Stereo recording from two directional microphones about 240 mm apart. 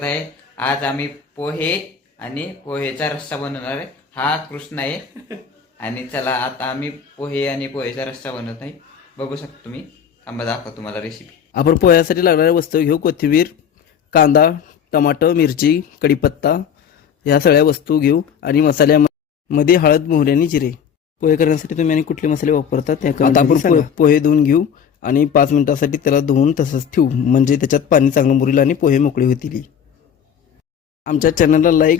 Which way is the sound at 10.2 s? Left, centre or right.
Centre.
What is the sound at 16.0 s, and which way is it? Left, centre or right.
Speech, left.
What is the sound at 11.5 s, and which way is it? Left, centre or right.
A man's voice, left.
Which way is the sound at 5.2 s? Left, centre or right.
Centre.